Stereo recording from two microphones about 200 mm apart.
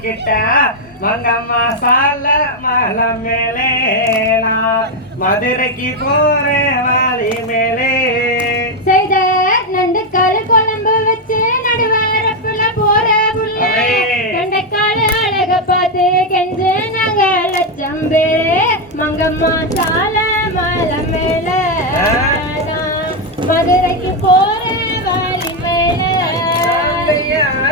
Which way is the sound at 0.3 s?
45° left (ahead or behind).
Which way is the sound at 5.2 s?
40° left (ahead or behind).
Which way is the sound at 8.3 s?
45° left (ahead or behind).